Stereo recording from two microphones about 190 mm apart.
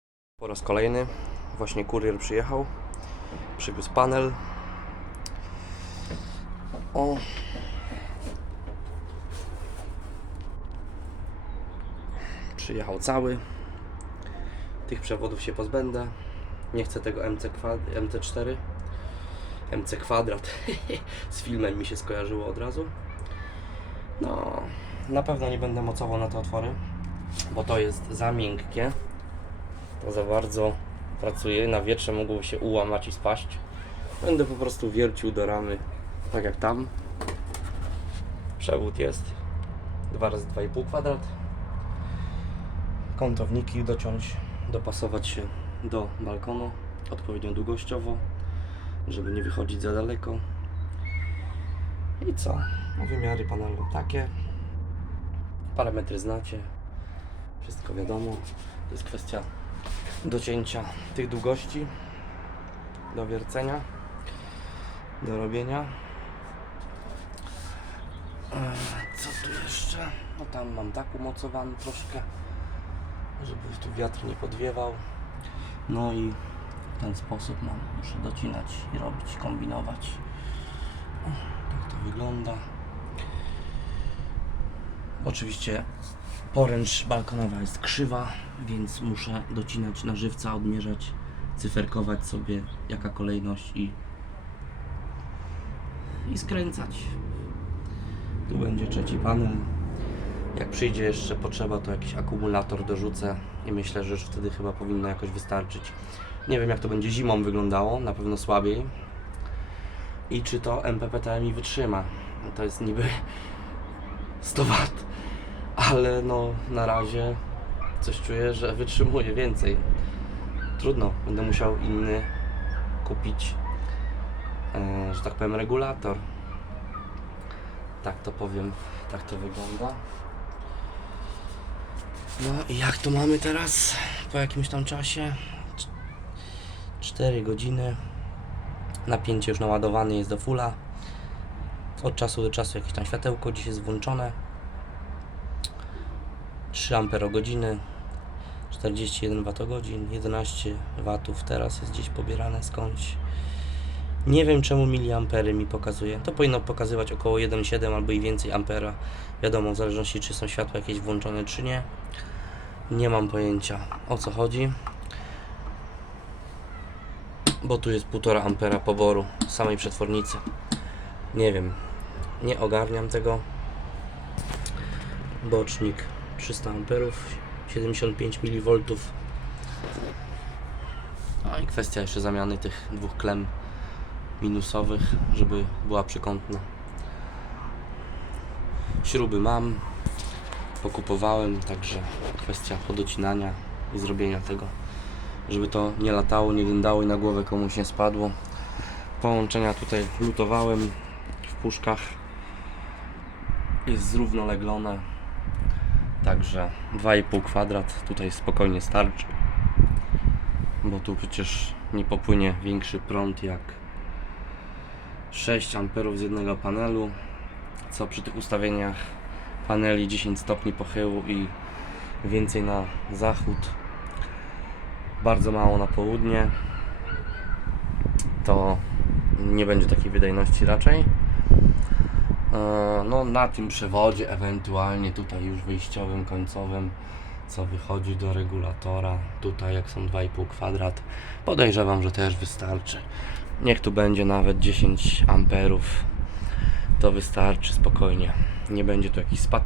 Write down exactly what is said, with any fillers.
Po raz kolejny właśnie kurier przyjechał, przywiózł panel. O. Przyjechał cały. Tych przewodów się pozbędę. Nie chcę tego M C cztery. M C kwadrat. Z filmem mi się skojarzyło od razu. No, na pewno nie będę mocował na te otwory, bo to jest za miękkie. To za bardzo pracuje. Na wietrze mogło się ułamać i spaść. Będę po prostu wiercił do ramy, tak jak tam. Przewód jest dwa razy dwa i pół kwadrat. Kątowniki dociąć, dopasować się do balkonu odpowiednio długościowo, żeby nie wychodzić za daleko. I co? Wymiary panelu takie. Parametry znacie. Wszystko wiadomo. To jest kwestia docięcia tych długości do wiercenia, do robienia. Co tu jeszcze? No tam mam tak umocowany troszkę, żeby tu wiatr nie podwiewał. No i w ten sposób mam, muszę docinać i robić, kombinować. O, tak to wygląda. Oczywiście poręcz balkonowa jest krzywa, więc muszę docinać na żywca, odmierzać, cyferkować sobie jaka kolejność i, i skręcać. Tu będzie trzeci panel. Jak przyjdzie jeszcze potrzeba, to jakiś akumulator dorzucę i myślę, że już wtedy chyba powinno jakoś wystarczyć. Nie wiem, jak to będzie zimą wyglądało, na pewno słabiej. I czy to M P P T mi wytrzyma. To jest niby sto watów, ale no na razie coś czuję, że wytrzymuje więcej. Trudno, będę musiał inny kupić, e, że tak powiem, regulator. Tak to powiem, tak to wygląda. No i jak to mamy teraz po jakimś tam czasie? cztery godziny. Napięcie już naładowane jest do fulla. Od czasu do czasu jakieś tam światełko dziś jest włączone. trzy amperogodziny, czterdzieści jeden watogodzin, jedenaście watów teraz jest gdzieś pobierane skądś. Nie wiem, czemu miliampery mi pokazuje. To powinno pokazywać około jeden przecinek siedem albo i więcej ampera. Wiadomo, w zależności czy są światła jakieś włączone czy nie. Nie mam pojęcia, o co chodzi. Bo tu jest półtora ampera poboru samej przetwornicy. Nie wiem, nie ogarniam tego. Bocznik trzysta amperów, siedemdziesiąt pięć miliwoltów. No i kwestia jeszcze zamiany tych dwóch klem minusowych, żeby była przekątna. Śruby mam, pokupowałem, także kwestia podocinania i zrobienia tego, żeby to nie latało, nie dędało i na głowę komuś nie spadło. Połączenia tutaj lutowałem w puszkach, jest zrównoleglone, także dwa i pół kwadrat tutaj spokojnie starczy, bo tu przecież nie popłynie większy prąd jak sześć amperów z jednego panelu, co przy tych ustawieniach paneli dziesięć stopni pochyłu i więcej na zachód, bardzo mało na południe, to nie będzie takiej wydajności raczej. No na tym przewodzie, ewentualnie tutaj już wyjściowym, końcowym, co wychodzi do regulatora, tutaj jak są dwa i pół kwadrat, podejrzewam, że też wystarczy. Niech tu będzie nawet dziesięć amperów, to wystarczy spokojnie. Nie będzie tu jakichś spadków.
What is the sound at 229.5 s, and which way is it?
Speech, 10° right (ahead or behind).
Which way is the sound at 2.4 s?
5° right (ahead or behind).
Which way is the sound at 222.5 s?
15° left (ahead or behind).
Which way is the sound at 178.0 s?
5° left (ahead or behind).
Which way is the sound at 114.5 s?
5° left (ahead or behind).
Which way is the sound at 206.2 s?
Centre (ahead or behind).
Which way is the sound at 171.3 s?
10° right (ahead or behind).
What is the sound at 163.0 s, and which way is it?
Speech, 5° right (ahead or behind).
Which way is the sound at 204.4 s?
10° left (ahead or behind).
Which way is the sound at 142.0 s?
Centre (ahead or behind).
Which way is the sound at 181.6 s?
Centre (ahead or behind).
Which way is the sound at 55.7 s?
10° right (ahead or behind).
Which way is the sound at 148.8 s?
Centre (ahead or behind).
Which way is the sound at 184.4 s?
5° left (ahead or behind).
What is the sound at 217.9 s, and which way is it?
Speech, 5° left (ahead or behind).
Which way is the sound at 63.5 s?
10° left (ahead or behind).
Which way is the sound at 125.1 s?
5° left (ahead or behind).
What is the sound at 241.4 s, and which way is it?
Speech, 10° right (ahead or behind).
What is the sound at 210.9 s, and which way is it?
Speech, 10° right (ahead or behind).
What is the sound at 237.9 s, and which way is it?
Speech, 10° left (ahead or behind).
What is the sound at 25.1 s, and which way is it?
Speech, 5° left (ahead or behind).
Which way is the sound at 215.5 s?
10° left (ahead or behind).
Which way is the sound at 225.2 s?
5° left (ahead or behind).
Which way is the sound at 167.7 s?
Centre (ahead or behind).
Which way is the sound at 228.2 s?
15° right (ahead or behind).